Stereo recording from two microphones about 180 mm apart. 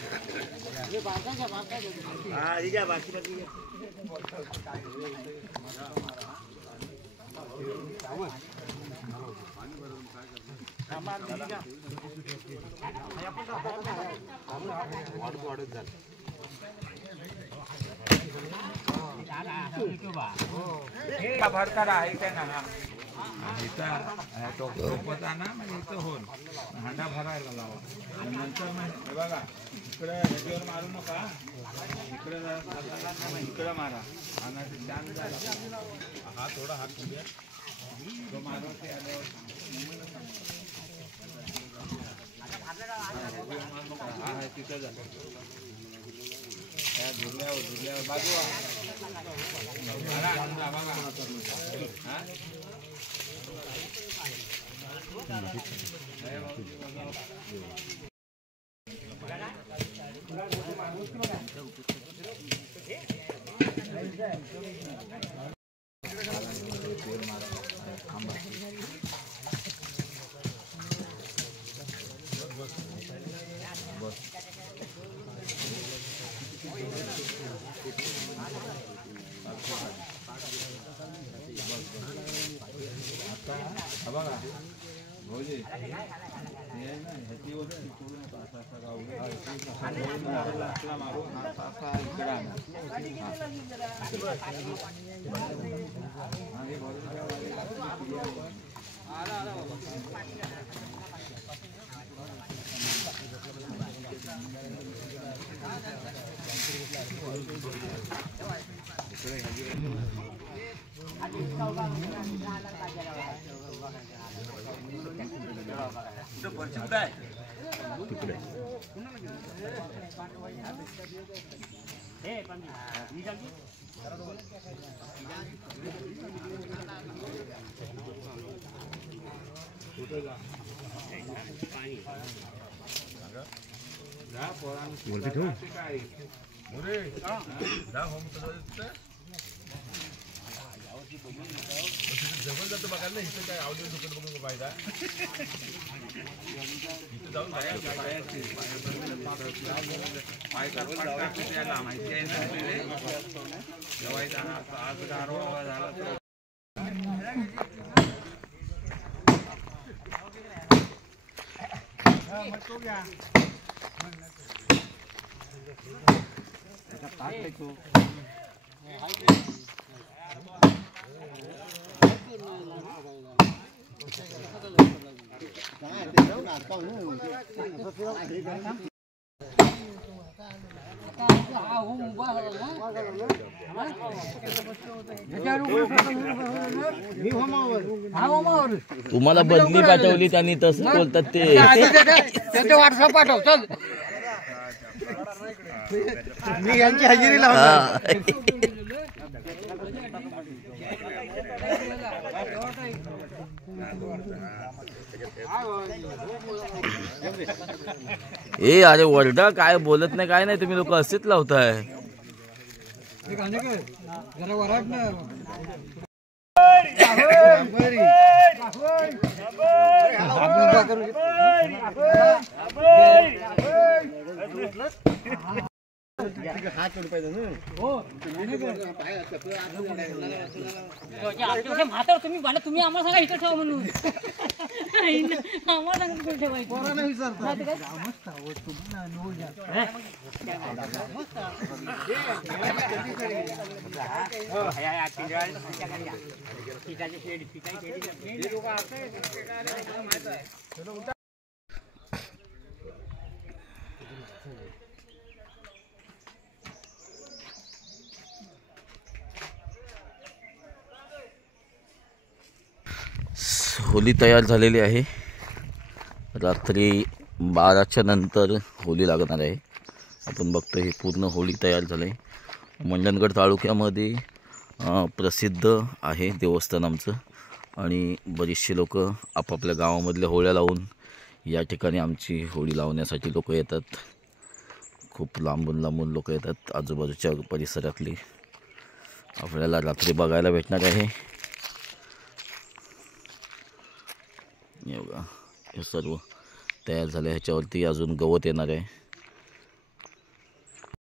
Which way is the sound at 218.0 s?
15° right (ahead or behind).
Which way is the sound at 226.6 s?
55° right (ahead or behind).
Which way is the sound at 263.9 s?
5° left (ahead or behind).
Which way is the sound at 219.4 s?
15° right (ahead or behind).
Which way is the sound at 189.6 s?
35° left (ahead or behind).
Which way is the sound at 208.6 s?
15° right (ahead or behind).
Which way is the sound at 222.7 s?
20° right (ahead or behind).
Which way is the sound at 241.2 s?
10° right (ahead or behind).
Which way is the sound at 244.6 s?
20° left (ahead or behind).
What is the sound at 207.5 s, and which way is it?
Speech, 20° right (ahead or behind).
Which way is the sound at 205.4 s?
20° right (ahead or behind).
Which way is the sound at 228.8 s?
65° right (ahead or behind).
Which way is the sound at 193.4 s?
60° left (ahead or behind).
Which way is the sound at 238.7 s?
20° right (ahead or behind).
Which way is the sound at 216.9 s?
40° right (ahead or behind).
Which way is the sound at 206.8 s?
Centre (ahead or behind).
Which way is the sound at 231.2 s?
Centre (ahead or behind).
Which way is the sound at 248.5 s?
50° left (ahead or behind).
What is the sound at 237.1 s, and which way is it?
Speech, centre (ahead or behind).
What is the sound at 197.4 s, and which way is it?
Carnatic music, centre (ahead or behind).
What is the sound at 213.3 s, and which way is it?
Speech, 55° right (ahead or behind).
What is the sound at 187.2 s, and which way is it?
Speech, 50° left (ahead or behind).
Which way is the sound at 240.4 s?
20° right (ahead or behind).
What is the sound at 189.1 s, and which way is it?
Speech, 50° left (ahead or behind).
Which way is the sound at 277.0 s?
5° left (ahead or behind).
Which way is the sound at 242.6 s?
25° right (ahead or behind).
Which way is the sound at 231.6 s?
5° right (ahead or behind).